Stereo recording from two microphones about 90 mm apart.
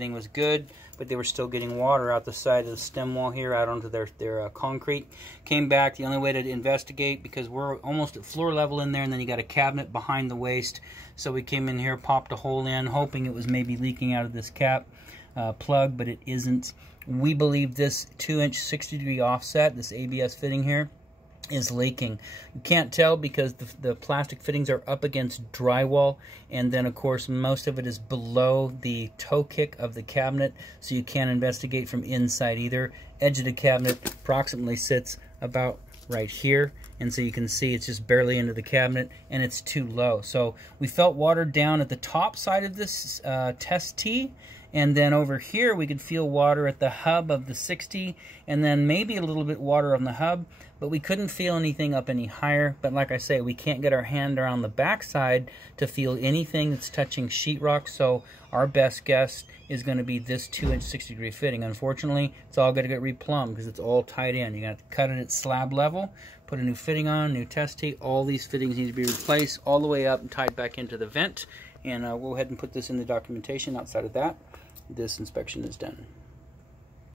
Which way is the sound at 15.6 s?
20° right (ahead or behind).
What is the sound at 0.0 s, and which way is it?
Speech, 30° right (ahead or behind).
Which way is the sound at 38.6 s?
30° right (ahead or behind).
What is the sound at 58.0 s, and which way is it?
Speech, 30° right (ahead or behind).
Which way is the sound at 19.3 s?
35° right (ahead or behind).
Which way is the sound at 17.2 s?
35° right (ahead or behind).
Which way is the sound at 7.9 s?
25° right (ahead or behind).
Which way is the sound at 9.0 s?
45° right (ahead or behind).